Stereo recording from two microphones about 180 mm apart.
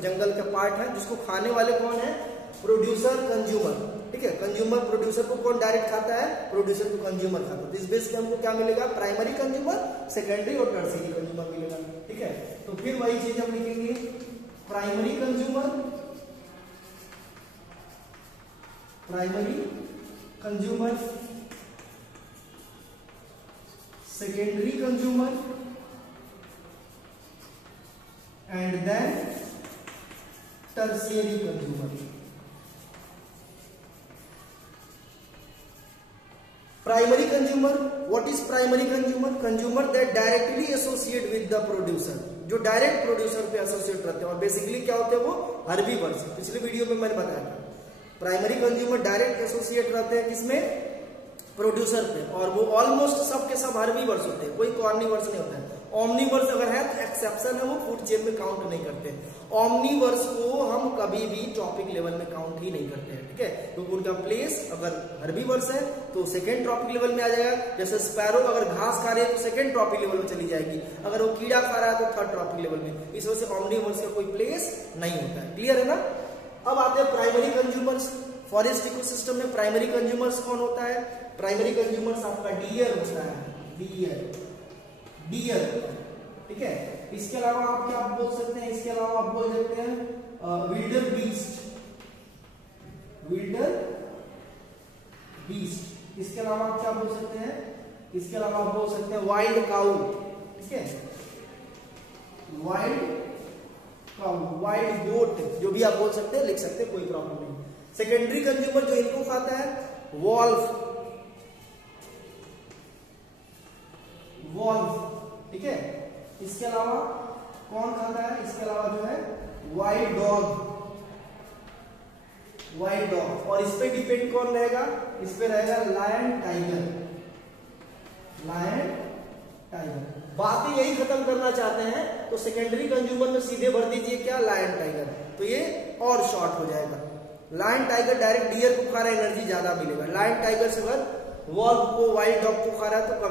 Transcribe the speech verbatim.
जंगल का पार्ट है, जिसको खाने वाले कौन है? Producer, consumer. ठीक है, कंज्यूमर प्रोड्यूसर को कौन डायरेक्ट खाता है? प्रोड्यूसर को कंज्यूमर खाता है। तो इस बेस पे हमको क्या मिलेगा? प्राइमरी कंज्यूमर, सेकेंडरी और टर्शियरी कंज्यूमर मिलेगा। ठीक है, तो फिर वही चीज हम लिखेंगे, primary consumer, primary consumer, secondary consumer and then tertiary consumer. Primary consumer, what is primary consumer? Consumer that directly associate with the producer, जो डायरेक्ट प्रोड्यूसर पे एसोसिएट रहते हैं। और बेसिकली क्या होते हैं वो? हर्बीवर्स। पिछले वीडियो में मैंने बताया था, प्राइमरी कंज्यूमर डायरेक्ट एसोसिएट रहते हैं किसमें? प्रोड्यूसर पे। और वो ऑलमोस्ट सब के सब हर्बीवर्स होते हैं, कोई कॉर्निवर्स नहीं होता है। ओमनीवर्स अगर है तो एक्सेप्शन है, वो फूड चेन में काउंट नहीं करते। ओमनीवर्स को हम कभी भी ट्रॉपिक लेवल में काउंट ही नहीं करते हैं। ठीक है, तो उनका प्लेस अगर हर्बीवर्स है तो सेकेंड ट्रॉपिक लेवल में आ जाएगा। जैसे स्पैरो अगर घास खा रही है तो सेकेंड ट्रॉपिक लेवल में चली जाएगी, अगर वो कीड़ा खा रहा है तो थर्ड ट्रॉपिक लेवल में। इस वजह से ओमनीवर्स का कोई प्लेस नहीं होता है। क्लियर है ना? अब आते हैं प्राइमरी कंज्यूमर्स। फॉरेस्ट इकोसिस्टम में प्राइमरी कंज्यूमर्स कौन होता है? प्राइमरी कंज्यूमर्स आपका डियर होता है, डियर, डियर। ठीक है, इसके अलावा आप क्या बोल सकते हैं? इसके अलावा आप बोल सकते हैं विल्डर बीस्ट, विल्डर बीस्ट। इसके अलावा आप क्या बोल सकते हैं? इसके अलावा आप बोल सकते हैं वाइल्ड काऊ। ठीक है, वाइल्ड काऊ, वाइल्ड गोट, जो भी आप बोल सकते हैं, लिख सकते हैं, कोई प्रॉब्लम नहीं। सेकेंडरी कंज्यूमर जो इनको खाता है, वॉल्फ, वॉल्फ। ठीक है, इसके अलावा कौन खाता है? इसके अलावा जो है वाइल्ड डॉग, वाइल्ड डॉग। और इस पे डिपेंड कौन रहेगा? इस पे रहेगा लायन, टाइगर, लायन, टाइगर। बातें यही खत्म करना चाहते हैं तो सेकेंडरी कंज्यूमर में सीधे भर दीजिए क्या? लायन, टाइगर, तो ये और शॉर्ट हो जाएगा। लायन टाइगर डायरेक्ट डियर को खा रहा है, एनर्जी ज्यादा मिलेगा। लायन टाइगर से अगर वॉल्फ को, वाइल्ड डॉग को खा रहा है तो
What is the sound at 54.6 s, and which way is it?
A man's voice, 10° left (ahead or behind).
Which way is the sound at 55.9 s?
10° left (ahead or behind).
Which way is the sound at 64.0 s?
10° left (ahead or behind).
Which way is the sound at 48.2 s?
15° left (ahead or behind).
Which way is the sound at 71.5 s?
10° left (ahead or behind).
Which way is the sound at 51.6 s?
15° left (ahead or behind).